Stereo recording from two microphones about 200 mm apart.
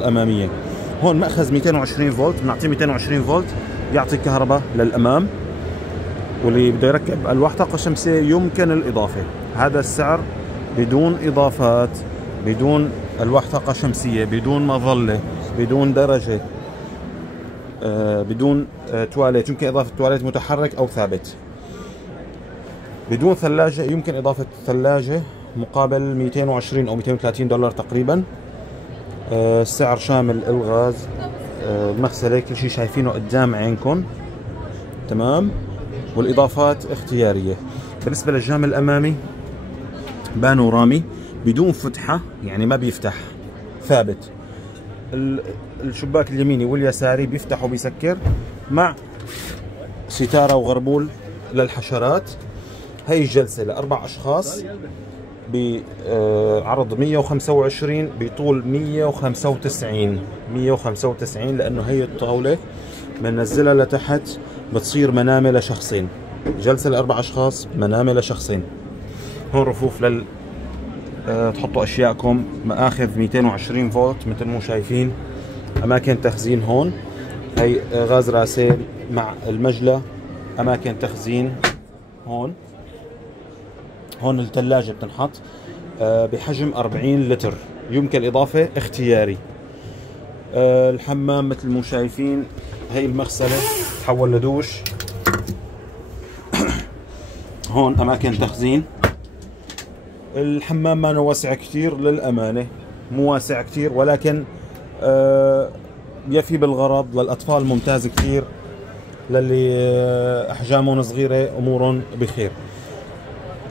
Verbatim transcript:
اماميه. هون مأخذ مئتين وعشرين فولت، بنعطيه مئتين وعشرين فولت يعطي كهرباء للامام، واللي بده يركب الواح طاقه شمسيه يمكن الاضافه. هذا السعر بدون اضافات، بدون الواح طاقه شمسيه، بدون مظله، بدون درجه، آه بدون آه تواليت، يمكن اضافه تواليت متحرك او ثابت، بدون ثلاجه، يمكن اضافه ثلاجه مقابل مئتين وعشرين او مئتين وثلاثين دولار تقريبا. آه السعر شامل الغاز، آه المغسله، كل شيء شايفينه قدام عينكم، تمام. والاضافات اختياريه. بالنسبه للجام الامامي بانورامي بدون فتحه، يعني ما بيفتح، ثابت. الشباك اليميني واليساري بيفتح وبيسكر مع ستاره وغربول للحشرات. هي الجلسه لاربع اشخاص بعرض مئة وخمسة وعشرين، بطول مئة وخمسة وتسعين، مئة وخمسة وتسعين، لانه هي الطاوله بننزلها لتحت بتصير منامه لشخصين. جلسه لاربع اشخاص، منامه لشخصين. هون رفوف لل أه تحطوا اشيائكم، مآخذ مئتين وعشرين فولت مثل ما شايفين. اماكن تخزين هون، هي غاز راسيل مع المجلة، اماكن تخزين هون. هون الثلاجة بتنحط أه بحجم أربعين لتر، يمكن اضافة اختياري. أه الحمام مثل ما شايفين، هي المغسلة تحول لدوش. هون اماكن تخزين. الحمام ما واسع كثير للامانه، مو واسع كثير، ولكن آه يفي بالغرض. للاطفال ممتاز كثير، للي احجامهم صغيره امورهم بخير.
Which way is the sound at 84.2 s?
25° left (ahead or behind).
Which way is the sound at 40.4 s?
15° left (ahead or behind).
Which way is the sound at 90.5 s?
30° left (ahead or behind).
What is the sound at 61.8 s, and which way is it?
A man's voice, 25° left (ahead or behind).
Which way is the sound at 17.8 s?
25° left (ahead or behind).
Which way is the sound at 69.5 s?
5° left (ahead or behind).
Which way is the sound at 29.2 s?
20° left (ahead or behind).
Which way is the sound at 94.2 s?
10° left (ahead or behind).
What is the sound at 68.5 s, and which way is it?
A man's voice, 25° left (ahead or behind).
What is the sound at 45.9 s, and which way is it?
Speech, 15° left (ahead or behind).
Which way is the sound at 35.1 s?
20° left (ahead or behind).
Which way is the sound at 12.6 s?
20° left (ahead or behind).